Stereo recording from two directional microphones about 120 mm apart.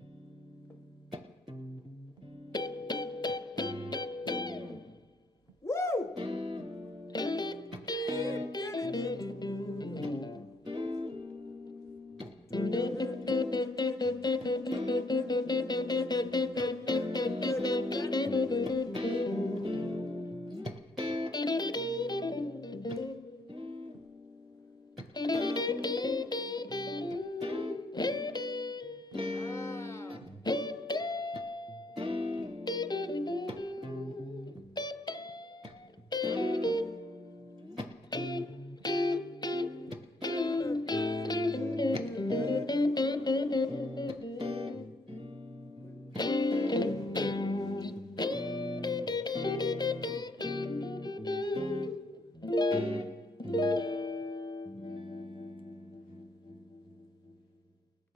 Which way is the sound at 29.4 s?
20° left (ahead or behind).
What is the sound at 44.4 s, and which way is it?
Music, 50° right (ahead or behind).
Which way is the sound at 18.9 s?
50° right (ahead or behind).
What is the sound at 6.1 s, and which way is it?
Music, 45° right (ahead or behind).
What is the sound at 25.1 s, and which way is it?
Music, 35° left (ahead or behind).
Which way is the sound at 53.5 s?
35° left (ahead or behind).